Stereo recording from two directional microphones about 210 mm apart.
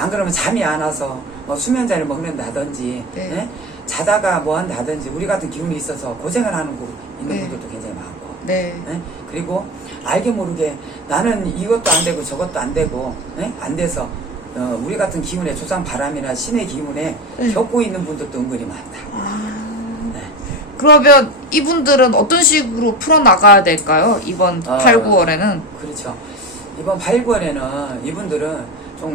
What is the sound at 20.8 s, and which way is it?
A man's voice, 45° left (ahead or behind).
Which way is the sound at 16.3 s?
Centre (ahead or behind).